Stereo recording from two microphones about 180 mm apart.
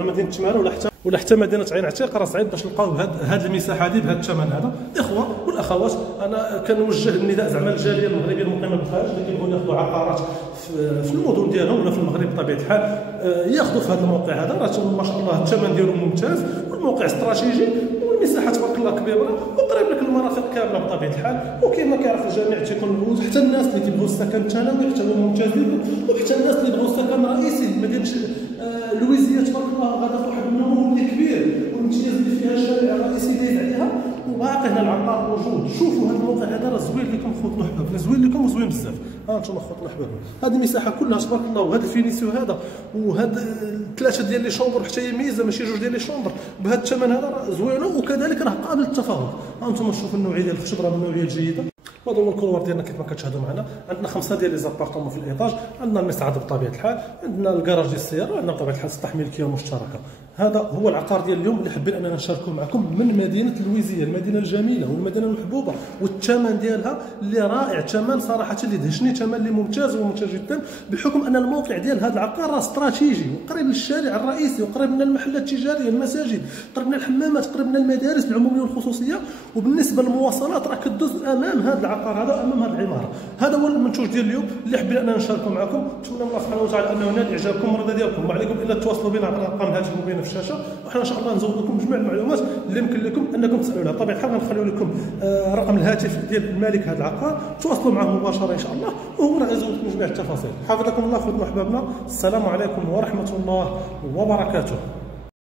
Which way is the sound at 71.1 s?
5° left (ahead or behind).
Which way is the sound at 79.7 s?
10° left (ahead or behind).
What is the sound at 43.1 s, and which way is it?
A man's voice, centre (ahead or behind).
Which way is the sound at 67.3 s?
5° left (ahead or behind).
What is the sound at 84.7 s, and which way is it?
A man's voice, 5° left (ahead or behind).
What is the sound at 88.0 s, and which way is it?
A man's voice, centre (ahead or behind).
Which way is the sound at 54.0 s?
10° left (ahead or behind).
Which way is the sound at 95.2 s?
15° left (ahead or behind).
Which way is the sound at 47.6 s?
10° left (ahead or behind).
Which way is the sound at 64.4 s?
30° left (ahead or behind).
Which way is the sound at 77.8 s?
15° left (ahead or behind).